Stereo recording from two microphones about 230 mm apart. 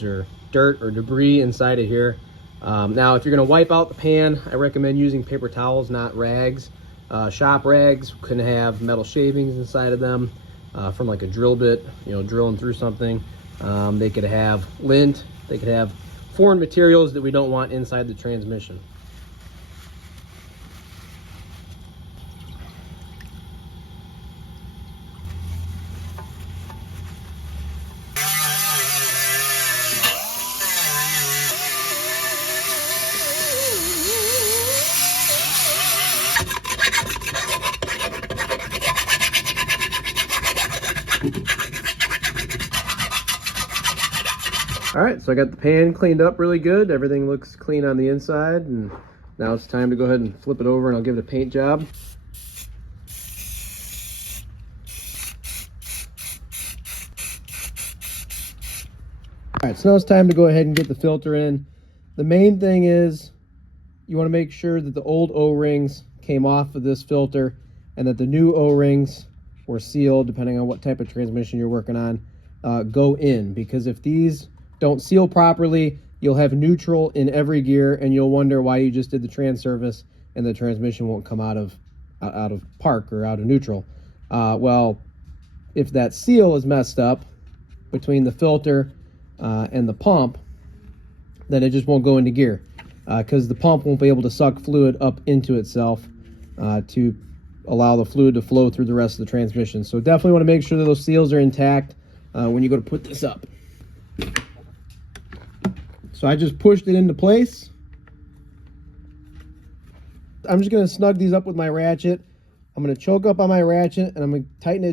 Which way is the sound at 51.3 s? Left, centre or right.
Centre.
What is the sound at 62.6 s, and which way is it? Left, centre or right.
Speech, left.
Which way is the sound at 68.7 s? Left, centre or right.
Left.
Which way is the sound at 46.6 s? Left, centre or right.
Centre.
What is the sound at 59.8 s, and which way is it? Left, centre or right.
Speech, left.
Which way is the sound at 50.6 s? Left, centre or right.
Right.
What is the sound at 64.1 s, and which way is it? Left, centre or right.
Speech, left.